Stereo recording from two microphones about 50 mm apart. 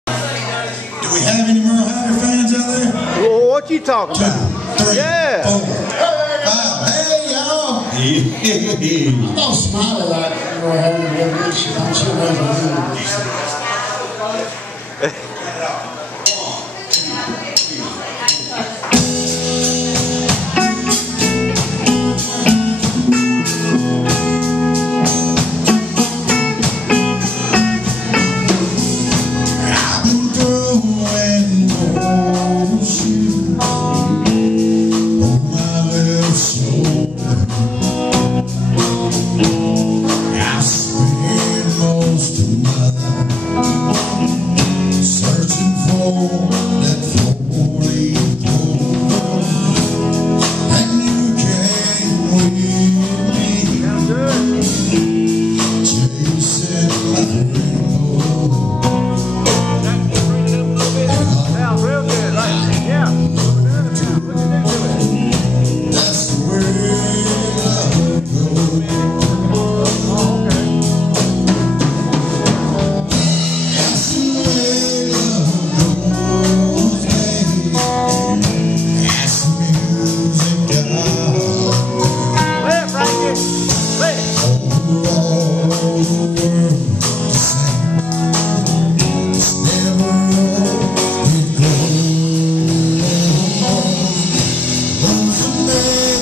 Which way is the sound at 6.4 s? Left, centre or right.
Right.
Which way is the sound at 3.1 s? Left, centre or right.
Centre.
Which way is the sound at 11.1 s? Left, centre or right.
Centre.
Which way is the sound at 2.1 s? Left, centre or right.
Right.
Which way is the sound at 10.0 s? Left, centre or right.
Right.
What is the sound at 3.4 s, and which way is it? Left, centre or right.
Speech, centre.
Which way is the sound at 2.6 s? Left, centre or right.
Right.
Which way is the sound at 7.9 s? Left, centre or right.
Right.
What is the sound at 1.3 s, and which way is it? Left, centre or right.
Speech, left.